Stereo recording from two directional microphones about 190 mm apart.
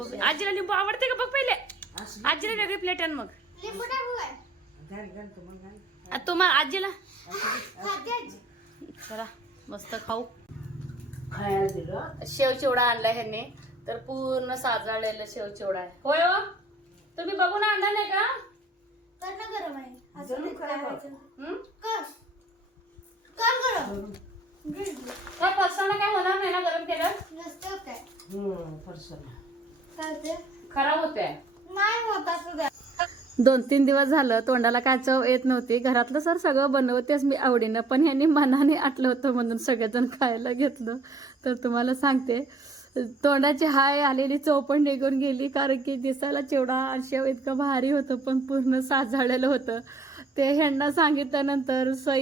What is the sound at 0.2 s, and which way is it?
Speech, 5° left (ahead or behind).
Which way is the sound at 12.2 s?
15° right (ahead or behind).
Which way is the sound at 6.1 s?
5° left (ahead or behind).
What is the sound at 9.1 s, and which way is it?
Speech, 10° left (ahead or behind).